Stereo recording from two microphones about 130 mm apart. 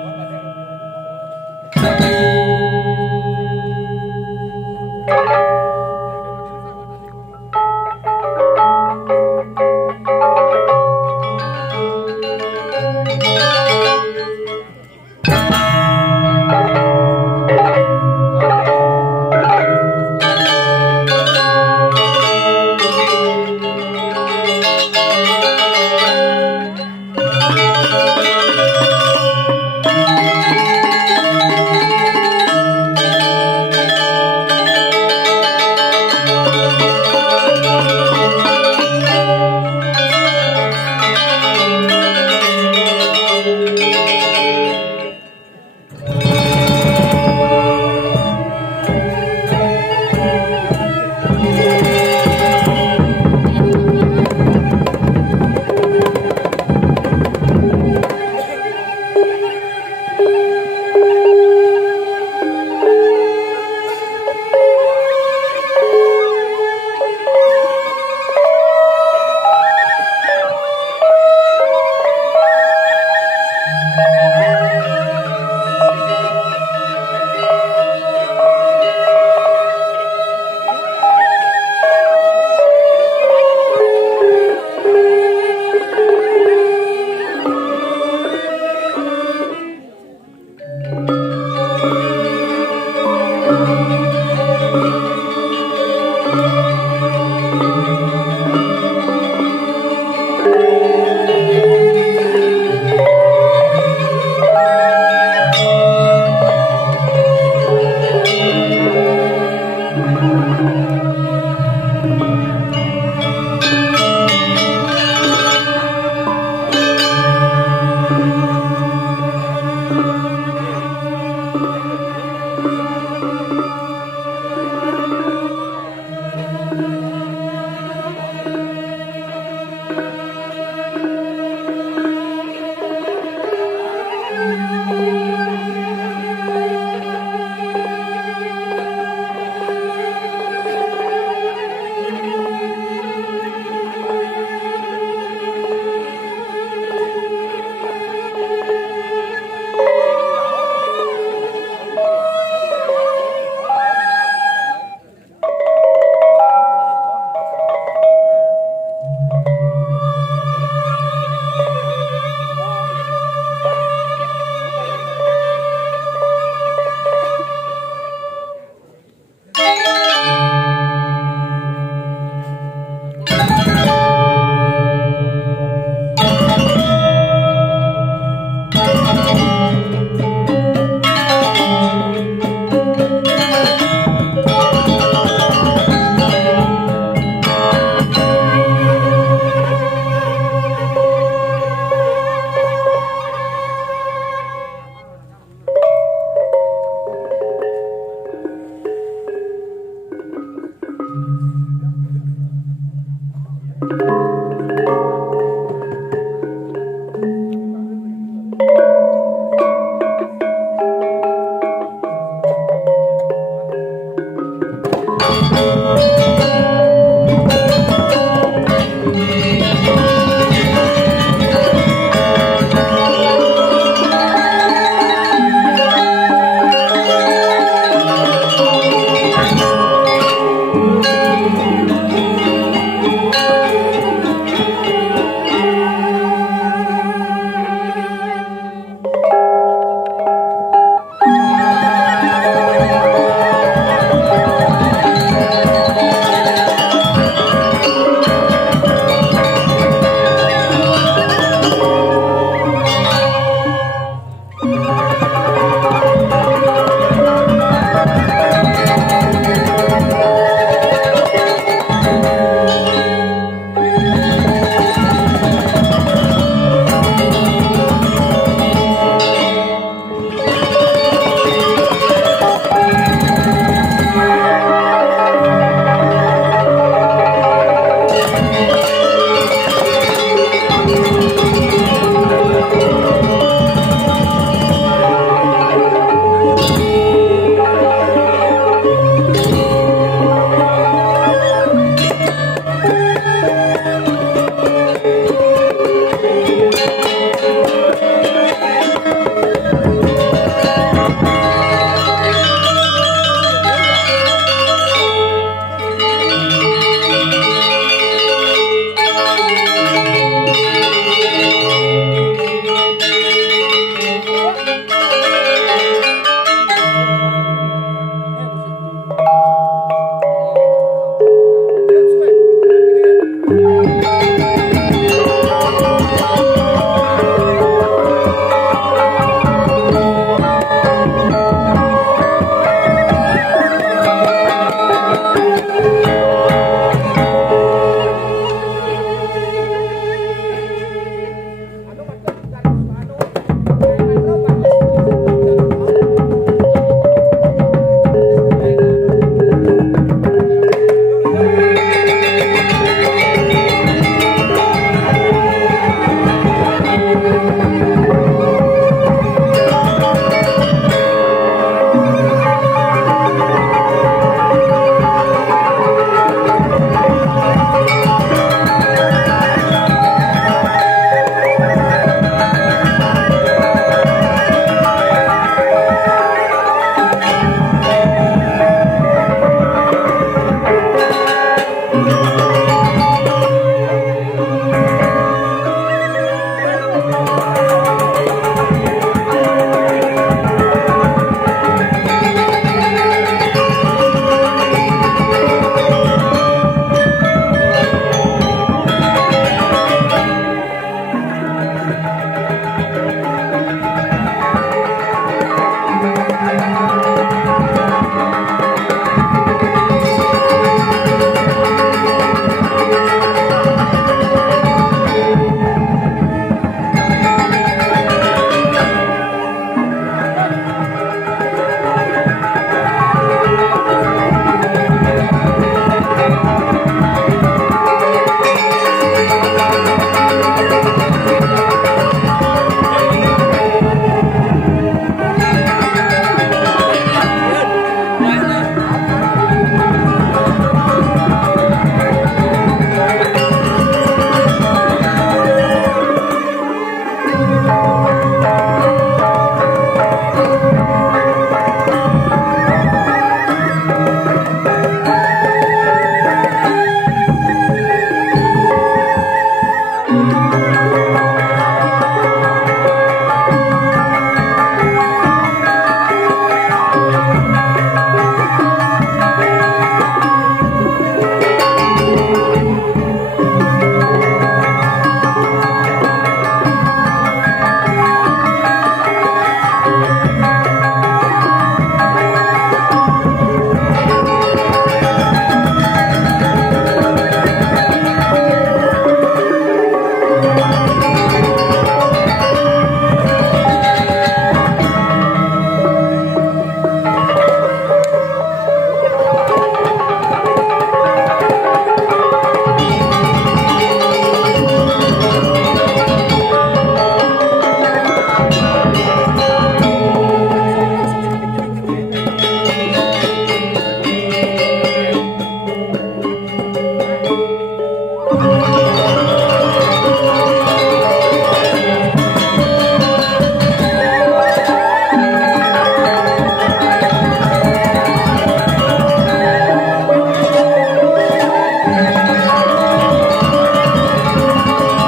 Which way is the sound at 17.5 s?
Centre (ahead or behind).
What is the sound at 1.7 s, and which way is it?
Music, 10° left (ahead or behind).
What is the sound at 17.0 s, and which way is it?
Music, 15° left (ahead or behind).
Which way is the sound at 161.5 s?
5° left (ahead or behind).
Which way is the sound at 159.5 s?
Centre (ahead or behind).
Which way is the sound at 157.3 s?
Centre (ahead or behind).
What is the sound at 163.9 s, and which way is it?
Music, 5° left (ahead or behind).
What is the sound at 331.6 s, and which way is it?
Music, 15° left (ahead or behind).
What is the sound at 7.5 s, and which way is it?
Music, centre (ahead or behind).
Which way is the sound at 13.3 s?
10° right (ahead or behind).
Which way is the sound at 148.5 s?
10° left (ahead or behind).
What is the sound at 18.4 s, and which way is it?
Music, 15° left (ahead or behind).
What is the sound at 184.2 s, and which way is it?
Music, 35° left (ahead or behind).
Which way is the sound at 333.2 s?
10° left (ahead or behind).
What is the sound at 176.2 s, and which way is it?
Music, 5° left (ahead or behind).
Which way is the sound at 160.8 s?
30° left (ahead or behind).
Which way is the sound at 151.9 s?
25° left (ahead or behind).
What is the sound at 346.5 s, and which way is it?
Music, centre (ahead or behind).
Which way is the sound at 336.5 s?
15° left (ahead or behind).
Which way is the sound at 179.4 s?
Centre (ahead or behind).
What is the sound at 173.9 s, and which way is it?
Music, 5° right (ahead or behind).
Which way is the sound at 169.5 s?
Centre (ahead or behind).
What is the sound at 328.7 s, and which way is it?
Music, 10° left (ahead or behind).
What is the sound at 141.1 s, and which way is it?
Music, 10° left (ahead or behind).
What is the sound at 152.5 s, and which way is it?
Music, 35° left (ahead or behind).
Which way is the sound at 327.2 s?
20° right (ahead or behind).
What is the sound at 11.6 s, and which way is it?
Music, 25° left (ahead or behind).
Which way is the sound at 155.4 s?
5° left (ahead or behind).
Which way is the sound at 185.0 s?
45° left (ahead or behind).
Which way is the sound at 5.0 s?
Centre (ahead or behind).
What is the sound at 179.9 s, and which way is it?
Music, 15° right (ahead or behind).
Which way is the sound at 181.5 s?
5° left (ahead or behind).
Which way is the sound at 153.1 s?
25° left (ahead or behind).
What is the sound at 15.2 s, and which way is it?
Music, 5° right (ahead or behind).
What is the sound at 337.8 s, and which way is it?
Music, 10° left (ahead or behind).